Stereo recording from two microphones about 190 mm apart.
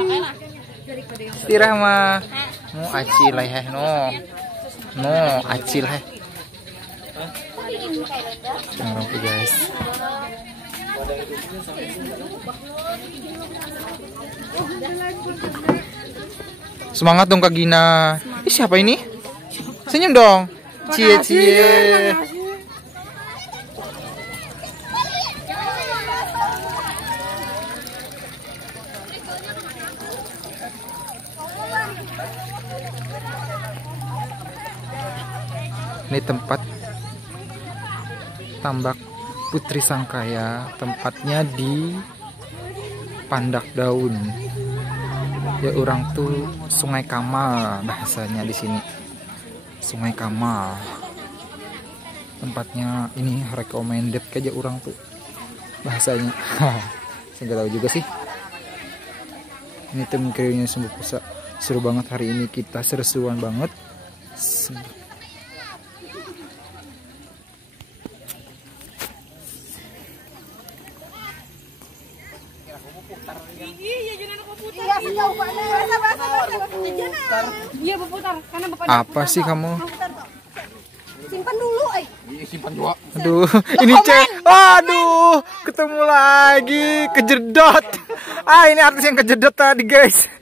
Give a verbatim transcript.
Tirah mah no acil lah no no acil lah. Oke guys. Semangat dong Kak Gina. Ih, siapa ini? Senyum dong. Cie cie. Ini tempat tambak Putri Sangkaya, tempatnya di Pandak Daun. Ya orang tuh Sungai Kamal bahasanya di sini. Sungai Kamal. Tempatnya ini recommended aja orang tuh bahasanya. Saya nggak tahu juga sih. Ini tim kriunya sungguh pusat. Seru banget hari ini, kita seru-seruan banget. Iya berputar karena bapak. Apa sih kamu? Simpan dulu, eh. Iya simpan dua. Aduh, ini cek. Aduh, ketemu lagi kejedot. Ah, ini artis yang kejedot tadi, guys.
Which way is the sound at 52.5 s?
5° left (ahead or behind).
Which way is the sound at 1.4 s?
5° left (ahead or behind).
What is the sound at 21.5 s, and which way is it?
Speech, 60° right (ahead or behind).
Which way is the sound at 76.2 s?
25° left (ahead or behind).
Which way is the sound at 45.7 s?
5° left (ahead or behind).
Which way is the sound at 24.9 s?
25° left (ahead or behind).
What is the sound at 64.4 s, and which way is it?
Chatter, 20° left (ahead or behind).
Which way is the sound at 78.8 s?
Centre (ahead or behind).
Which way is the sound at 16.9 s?
5° left (ahead or behind).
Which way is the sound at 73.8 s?
40° right (ahead or behind).